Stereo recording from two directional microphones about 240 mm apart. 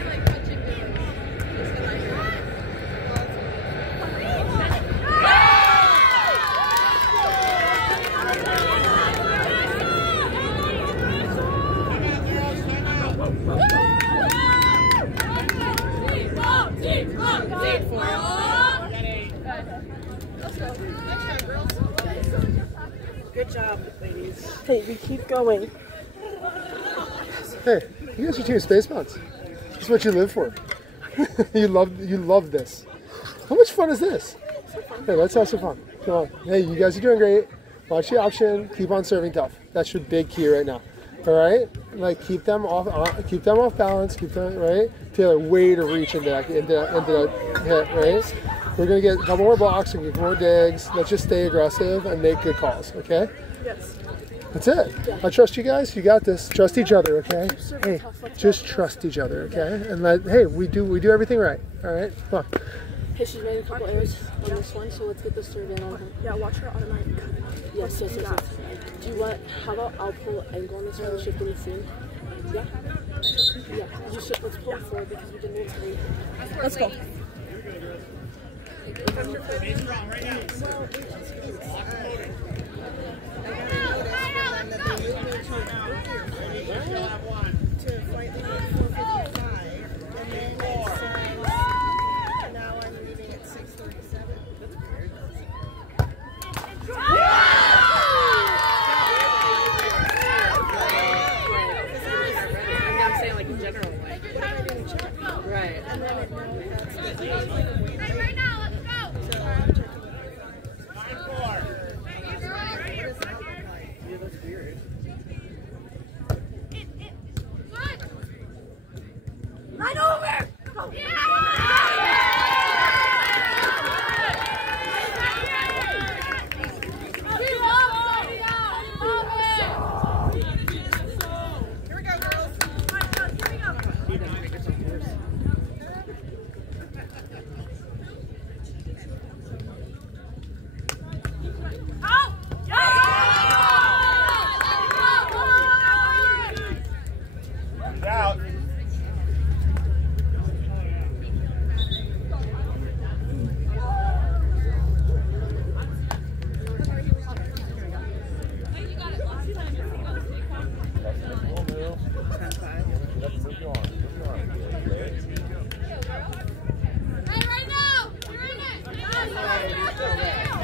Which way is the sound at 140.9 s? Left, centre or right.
Centre.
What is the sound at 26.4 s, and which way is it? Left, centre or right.
Chatter, left.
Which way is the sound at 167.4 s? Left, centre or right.
Centre.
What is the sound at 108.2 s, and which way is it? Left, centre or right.
Vehicle, centre.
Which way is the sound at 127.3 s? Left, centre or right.
Left.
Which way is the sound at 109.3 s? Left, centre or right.
Centre.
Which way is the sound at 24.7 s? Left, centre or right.
Centre.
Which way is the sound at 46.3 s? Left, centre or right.
Centre.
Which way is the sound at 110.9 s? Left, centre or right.
Right.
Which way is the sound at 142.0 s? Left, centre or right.
Centre.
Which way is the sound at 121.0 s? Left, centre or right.
Centre.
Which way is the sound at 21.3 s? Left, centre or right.
Right.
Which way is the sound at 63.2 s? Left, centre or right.
Left.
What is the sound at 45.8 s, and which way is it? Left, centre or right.
Speech, left.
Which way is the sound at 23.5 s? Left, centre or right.
Right.